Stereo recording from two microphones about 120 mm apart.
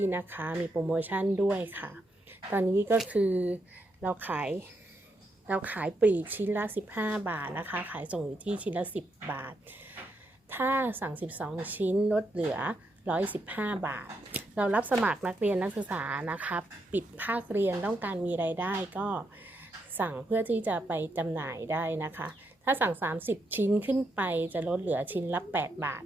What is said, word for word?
นะคะมีโปรโมชั่นด้วยค่ะตอนนี้ก็คือเราขายเราขายปลีกชิ้นละสิบห้าบาทนะคะขายส่งอยู่ที่ชิ้นละสิบบาทถ้าสั่งสิบสองชิ้นลดเหลือหนึ่งร้อยสิบห้าบาทเรารับสมัครนักเรียนนักศึกษานะคะปิดภาคเรียนต้องการมีรายได้ก็สั่งเพื่อที่จะไปจำหน่ายได้นะคะถ้าสั่งสามสิบชิ้นขึ้นไปจะลดเหลือชิ้นละแปดบาท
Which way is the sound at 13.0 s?
15° right (ahead or behind).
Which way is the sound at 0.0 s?
15° right (ahead or behind).